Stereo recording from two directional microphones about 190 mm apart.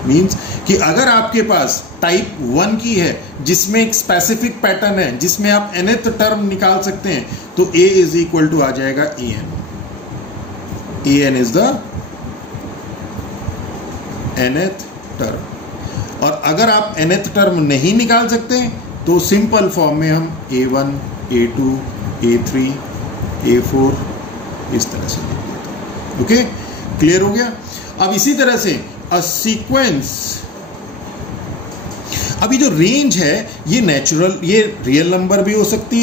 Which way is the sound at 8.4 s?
55° left (ahead or behind).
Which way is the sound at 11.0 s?
55° left (ahead or behind).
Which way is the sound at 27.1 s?
50° left (ahead or behind).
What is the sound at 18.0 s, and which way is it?
A man's voice, 50° left (ahead or behind).